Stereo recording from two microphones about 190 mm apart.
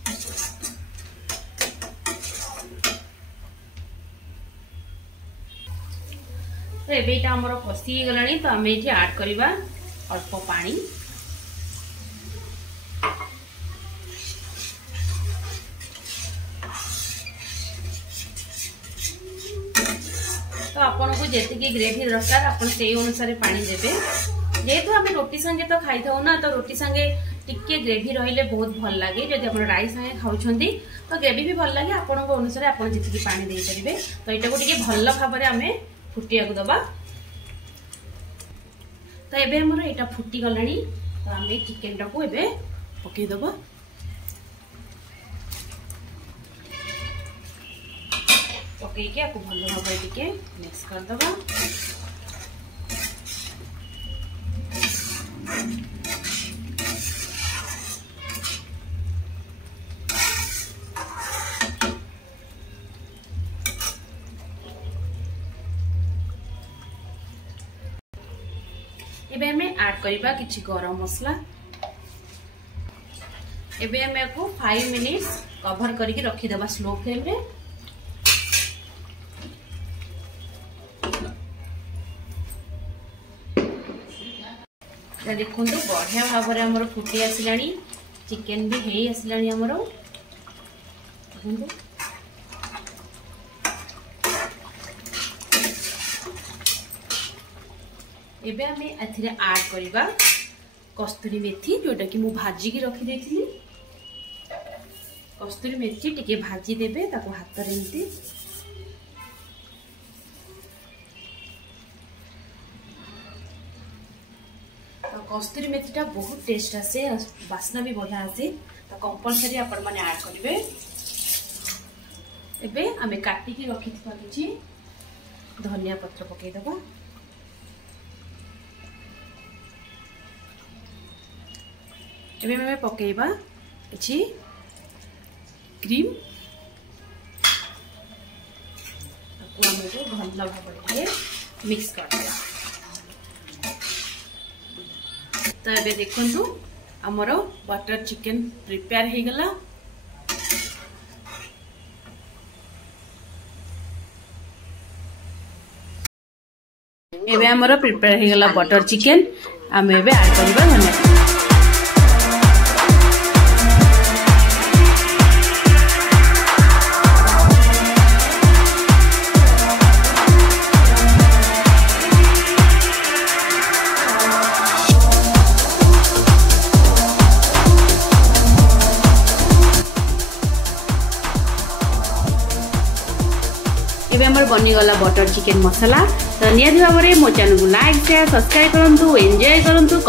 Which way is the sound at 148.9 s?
50° right (ahead or behind).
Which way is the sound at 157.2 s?
15° left (ahead or behind).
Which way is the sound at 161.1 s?
Centre (ahead or behind).